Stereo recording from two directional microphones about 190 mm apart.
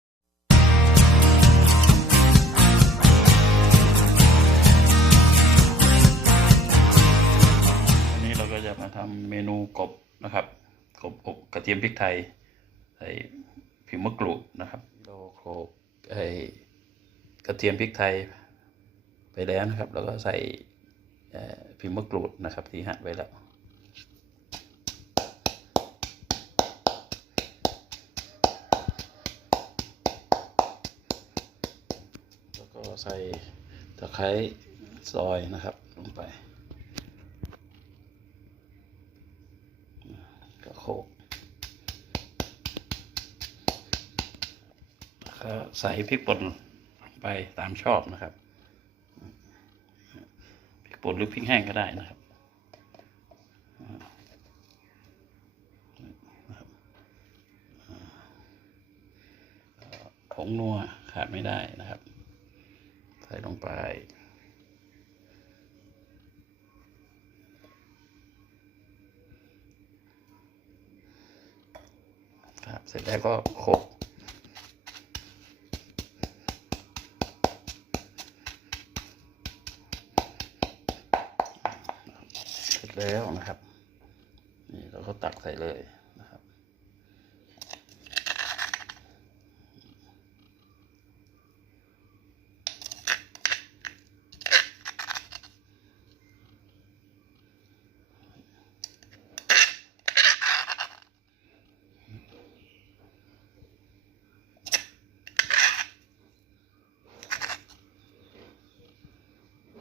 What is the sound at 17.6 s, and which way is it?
Speech, centre (ahead or behind).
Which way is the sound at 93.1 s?
20° left (ahead or behind).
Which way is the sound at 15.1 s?
20° right (ahead or behind).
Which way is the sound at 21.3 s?
25° right (ahead or behind).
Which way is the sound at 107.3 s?
20° left (ahead or behind).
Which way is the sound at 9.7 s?
5° right (ahead or behind).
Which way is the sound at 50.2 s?
10° right (ahead or behind).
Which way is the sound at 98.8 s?
15° left (ahead or behind).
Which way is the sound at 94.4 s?
15° left (ahead or behind).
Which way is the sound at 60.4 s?
10° right (ahead or behind).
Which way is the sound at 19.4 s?
5° right (ahead or behind).